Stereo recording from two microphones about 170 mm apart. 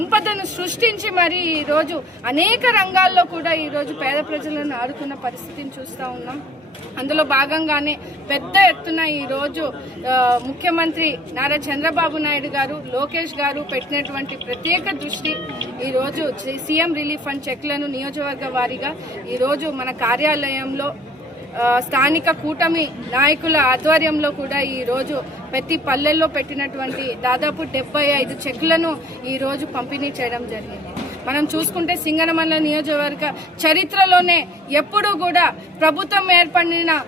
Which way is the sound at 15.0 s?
25° right (ahead or behind).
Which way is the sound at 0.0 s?
15° right (ahead or behind).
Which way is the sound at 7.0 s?
15° right (ahead or behind).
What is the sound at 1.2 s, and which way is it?
Speech, 20° right (ahead or behind).